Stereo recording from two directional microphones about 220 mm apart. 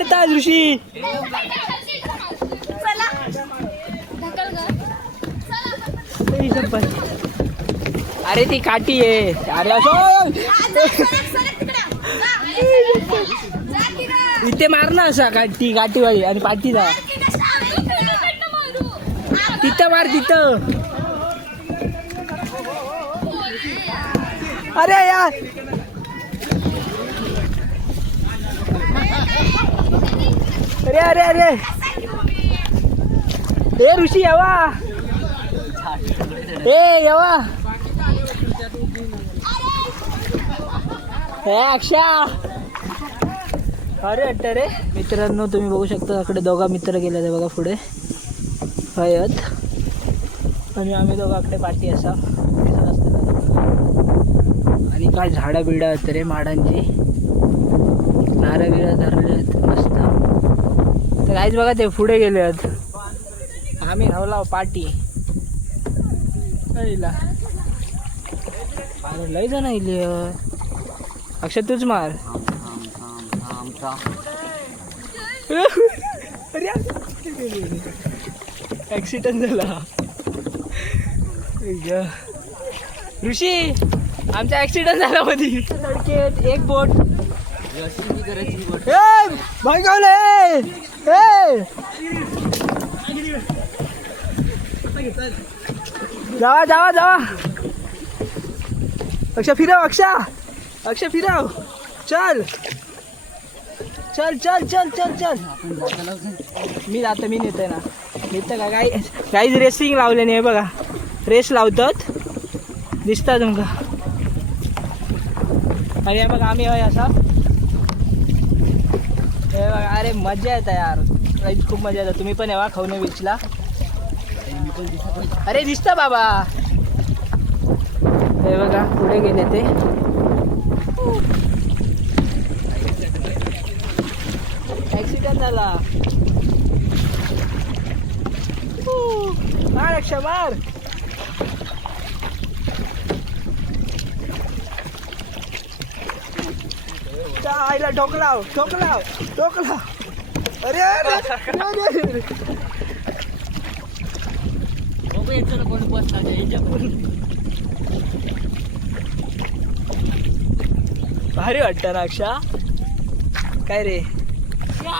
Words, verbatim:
ऋषी अरे ती काठी आहे अरे इथे मार ना असा काठी काठीवाली आणि पाठी जा तिथं मार तिथं अरे यार अरे अरे अरे ए ऋषी यावा ए यावा हे अक्षा अरे अट्ट रे मित्रांनो तुम्ही बघू शकता इकडे दोघा मित्र गेले बघा पुढे हयत आणि आम्ही दोघाकडे पाठी असा आणि काय झाडा बिडा आहेत रे माडांची नारळ बिरं धरले आहेत मस्त तर काहीच बघा ते पुढे गेले आहेत आम्ही राहला पाठी अरे लय जण आली अक्षय तूच मार ऍक्सिडेंट झाला ऋषी आमचा ऍक्सिडेंट झाला मध्ये सडकेत एक बोट भाई जावा जावा जावा अक्षा फिरव अक्षा अक्षय फिरव चल चल चल चल चल चल मी जातो मी नेतोय ना नेतं का काही काहीच रेसिंग लावले नाही बघा रेस लावतात दिसता तुमका आणि बघा आम्ही होय असा हे बघा अरे मजा येतं यार काहीच खूप मजा येतं तुम्ही पण यावा खवणे बीचला अरे दिसतं बाबा हे बघा पुढे गेले ते ऍक्सिडेंट झाला मार अक्षा मार आईला ठोकलाव ठोकलाव ठोकलाव अरे अरे कोण भारी वाटतं ना अक्षा काय रे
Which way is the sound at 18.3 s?
25° right (ahead or behind).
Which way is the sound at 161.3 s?
5° right (ahead or behind).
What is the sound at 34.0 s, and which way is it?
Speech, 5° right (ahead or behind).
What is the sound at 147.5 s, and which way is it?
Speech, 15° right (ahead or behind).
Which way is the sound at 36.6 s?
20° right (ahead or behind).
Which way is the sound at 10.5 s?
45° right (ahead or behind).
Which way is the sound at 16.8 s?
50° right (ahead or behind).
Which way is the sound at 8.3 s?
Centre (ahead or behind).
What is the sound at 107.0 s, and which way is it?
Speech, centre (ahead or behind).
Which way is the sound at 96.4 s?
10° left (ahead or behind).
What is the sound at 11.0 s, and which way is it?
Children playing, 45° right (ahead or behind).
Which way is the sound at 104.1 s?
5° left (ahead or behind).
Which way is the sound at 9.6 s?
20° right (ahead or behind).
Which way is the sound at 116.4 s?
Centre (ahead or behind).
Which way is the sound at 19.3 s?
45° right (ahead or behind).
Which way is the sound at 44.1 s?
10° right (ahead or behind).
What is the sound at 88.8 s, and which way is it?
Speech, centre (ahead or behind).